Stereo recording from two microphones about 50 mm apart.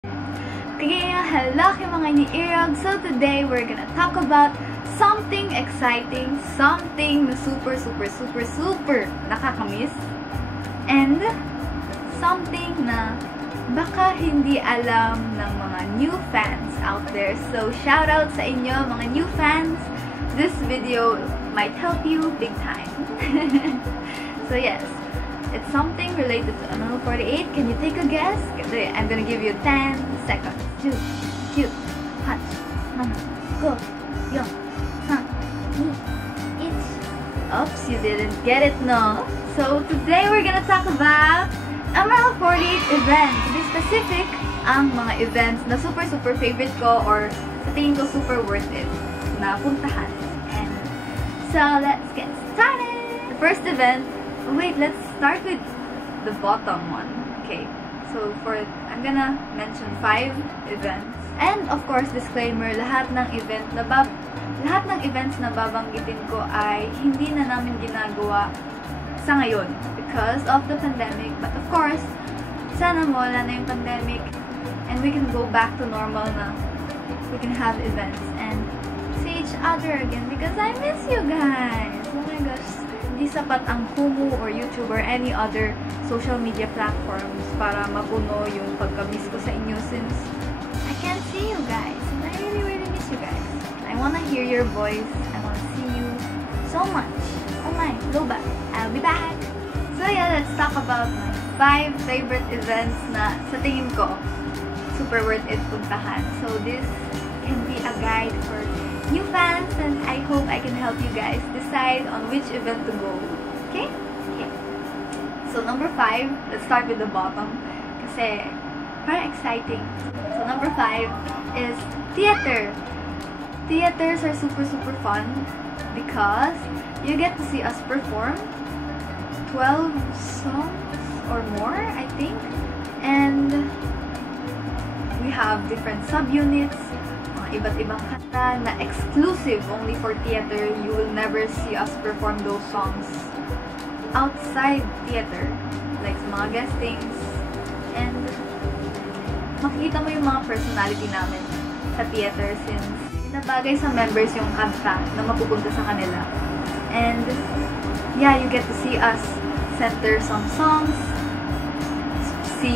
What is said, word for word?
Kaya hello mga ni-irog. So today we're gonna talk about something exciting, something na super super super super nakakamiss, and something na baka hindi alam ng mga new fans out there. So shout out sa inyo mga new fans. This video might help you big time. So yes, it's something related to N L forty-eight. Can you take a guess? I'm gonna give you ten seconds. two, cute, punch, hana, go, yo, san, ni, ich. Oops, you didn't get it, no. So today we're gonna talk about N L forty-eight events. To be specific, ang mga events na super super favorite ko or sa tingin ko super worth it na puntahan. And so let's get started. The first event. Wait, let's start with the bottom one. Okay. So for I'm gonna mention five events. And of course, disclaimer, lahat ng event na bab lahat ng events na babanggitin ko ay hindi na namin ginagawa sa ngayon because of the pandemic. But of course, sana mawala na yung pandemic and we can go back to normal na. We can have events and see each other again because I miss you guys. Oh my gosh. Hindi sapat ang Kumu or YouTube or any other social media platforms para mapuno yung pagka-miss ko sa inyo since I can't see you guys. And I really, really miss you guys. I wanna hear your voice. I wanna see you so much. Oh my, go back. I'll be back. So yeah, let's talk about my five favorite events na sa tingin ko super worth it puntahan. So this can be a guide for new fans, and I hope I can help you guys decide on which event to go. Okay? Okay. So number five, let's start with the bottom kasi very exciting. So number five is theater. Theaters are super super fun because you get to see us perform twelve songs or more, I think. And we have different subunits, iba't ibang kanta na exclusive only for theater. You will never see us perform those songs outside theater, like sa mga guestings, and makikita mo yung mga personality namin sa theater since nabagay sa members yung kanta na mapupunta sa kanila. And yeah, you get to see us center some songs,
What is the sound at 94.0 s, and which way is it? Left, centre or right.
A woman's voice, centre.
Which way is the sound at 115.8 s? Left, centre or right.
Centre.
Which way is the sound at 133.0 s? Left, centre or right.
Centre.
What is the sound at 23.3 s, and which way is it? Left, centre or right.
Music, centre.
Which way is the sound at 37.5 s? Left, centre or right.
Centre.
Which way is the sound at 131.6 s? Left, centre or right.
Centre.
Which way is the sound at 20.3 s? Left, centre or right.
Centre.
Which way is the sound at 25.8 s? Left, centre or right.
Centre.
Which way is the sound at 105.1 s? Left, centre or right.
Centre.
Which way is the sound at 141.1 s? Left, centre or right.
Centre.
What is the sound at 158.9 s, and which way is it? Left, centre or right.
Speech, centre.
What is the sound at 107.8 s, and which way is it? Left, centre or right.
A woman's voice, centre.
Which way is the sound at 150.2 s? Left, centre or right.
Centre.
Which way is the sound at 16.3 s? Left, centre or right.
Centre.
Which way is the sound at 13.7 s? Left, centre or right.
Centre.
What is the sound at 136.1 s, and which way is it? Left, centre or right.
A woman's voice, centre.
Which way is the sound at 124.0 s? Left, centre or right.
Centre.